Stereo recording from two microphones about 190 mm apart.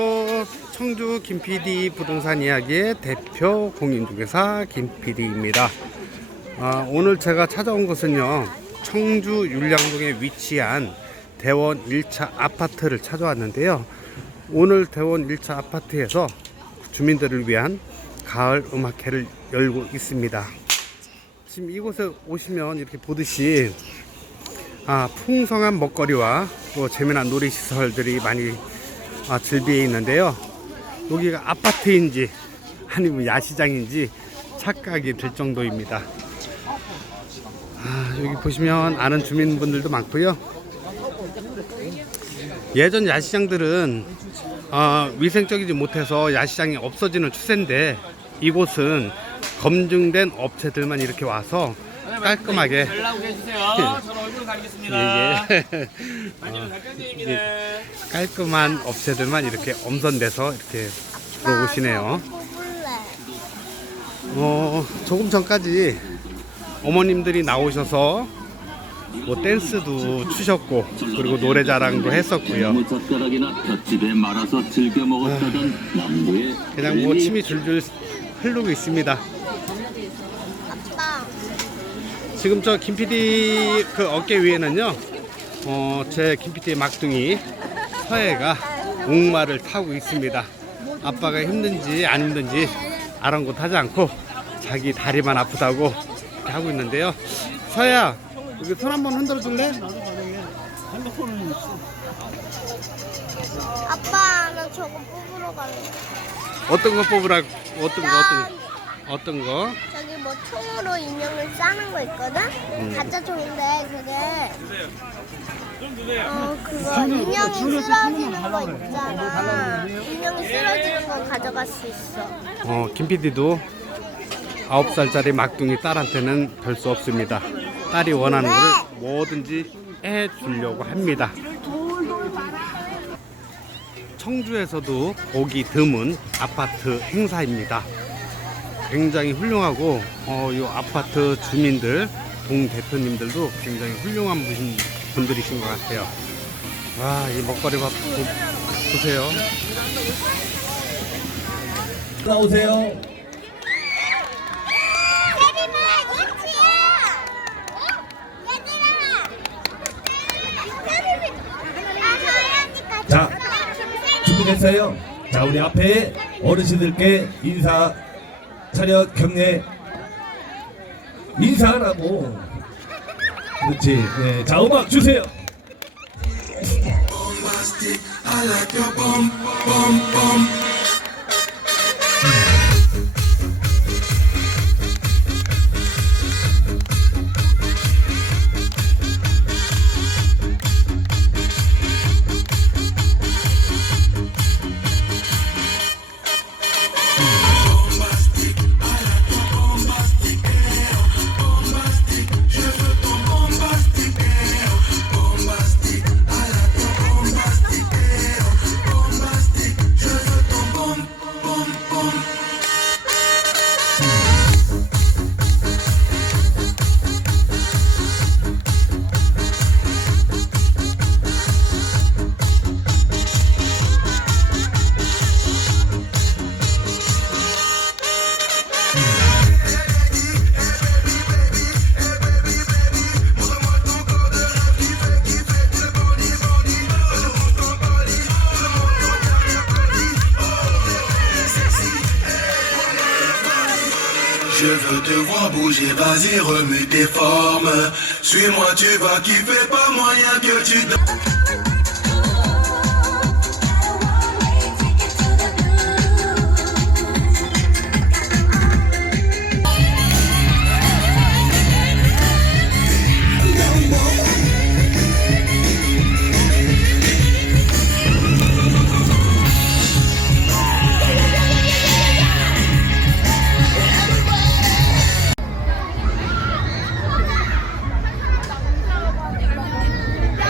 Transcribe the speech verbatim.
청주 김피디 부동산 이야기의 대표 공인중개사 김피디입니다. 아, 오늘 제가 찾아온 것은요, 청주 율량동에 위치한 대원 일 차 아파트를 찾아왔는데요. 오늘 대원 일 차 아파트에서 주민들을 위한 가을 음악회를 열고 있습니다. 지금 이곳에 오시면 이렇게 보듯이 아, 풍성한 먹거리와 또 재미난 놀이시설들이 많이 아, 즐비해 있는데요. 여기가 아파트인지 아니면 야시장인지 착각이 될 정도입니다. 아, 여기 보시면 아는 주민분들도 많고요. 예전 야시장들은 어, 위생적이지 못해서 야시장이 없어지는 추세인데, 이곳은 검증된 업체들만 이렇게 와서 깔끔하게 잘 나오고 계세요. 저는 얼굴 가리겠습니다. 예, 예. 어, 예, 깔끔한 업체들만 이렇게 엄선돼서 이렇게 들어오시네요. 어, 조금 전까지 어머님들이 나오셔서 뭐 댄스도 추셨고, 그리고 노래자랑도 했었고요. 아, 그냥 뭐 침이 줄줄 흐르고 있습니다. 지금 저 김피디 그 어깨 위에는요, 어, 제 김피디의 막둥이 서혜가 옥마를 타고 있습니다. 아빠가 힘든지 안 힘든지 아랑곳하지 않고 자기 다리만 아프다고 이렇게 하고 있는데요. 서혜야, 여기 손 한번 흔들어 줄래? 아빠, 나 저거 뽑으러 갈래. 어떤 거 뽑으라? 어떤 거? 어떤 어떤 거? 저기 뭐 총으로 인형을 싸는 거 있거든? 음. 가짜 총인데 그게 어 그거 인형이 쓰러지는 거 있잖아. 인형이 쓰러지는 거 가져갈 수 있어. 어, 김피디도 아홉 살짜리 막둥이 딸한테는 별 수 없습니다. 딸이 원하는 네. 걸 뭐든지 해주려고 합니다. 청주에서도 보기 드문 아파트 행사입니다. 굉장히 훌륭하고, 어, 이 아파트 주민들, 동대표님들도 굉장히 훌륭한 분들이신 것 같아요. 와, 이 먹거리 봐, 보세요. 나오세요. 자, 준비됐어요? 자, 우리 앞에 어르신들께 인사 차렷 경례 인사하라고. 그렇지. 네. 자, 음악 주세요. Je veux te voir bouger, vas-y remue tes formes. Suis-moi, tu vas kiffer, pas moyen que tu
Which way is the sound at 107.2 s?
5° right (ahead or behind).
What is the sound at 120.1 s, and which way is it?
Speech, 10° left (ahead or behind).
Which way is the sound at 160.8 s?
35° right (ahead or behind).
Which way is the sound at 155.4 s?
35° right (ahead or behind).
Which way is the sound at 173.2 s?
10° right (ahead or behind).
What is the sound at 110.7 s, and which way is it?
A child's voice, 5° left (ahead or behind).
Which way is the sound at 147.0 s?
5° right (ahead or behind).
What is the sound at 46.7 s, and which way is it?
Speech, 5° left (ahead or behind).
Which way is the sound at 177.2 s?
20° left (ahead or behind).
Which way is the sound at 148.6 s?
15° right (ahead or behind).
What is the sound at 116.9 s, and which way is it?
Speech, 10° left (ahead or behind).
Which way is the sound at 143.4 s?
5° left (ahead or behind).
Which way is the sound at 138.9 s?
Centre (ahead or behind).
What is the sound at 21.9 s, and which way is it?
Speech, 5° left (ahead or behind).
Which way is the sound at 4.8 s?
15° left (ahead or behind).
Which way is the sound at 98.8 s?
15° left (ahead or behind).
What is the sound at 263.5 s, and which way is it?
Music, 60° right (ahead or behind).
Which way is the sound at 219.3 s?
20° left (ahead or behind).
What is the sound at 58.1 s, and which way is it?
Speech, centre (ahead or behind).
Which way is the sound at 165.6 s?
10° right (ahead or behind).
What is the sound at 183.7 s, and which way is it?
Music, 15° right (ahead or behind).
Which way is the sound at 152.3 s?
50° left (ahead or behind).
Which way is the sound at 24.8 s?
10° left (ahead or behind).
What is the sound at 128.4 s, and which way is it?
Speech, 15° left (ahead or behind).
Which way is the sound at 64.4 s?
10° left (ahead or behind).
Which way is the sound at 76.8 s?
Centre (ahead or behind).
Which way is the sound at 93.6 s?
10° left (ahead or behind).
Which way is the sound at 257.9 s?
55° left (ahead or behind).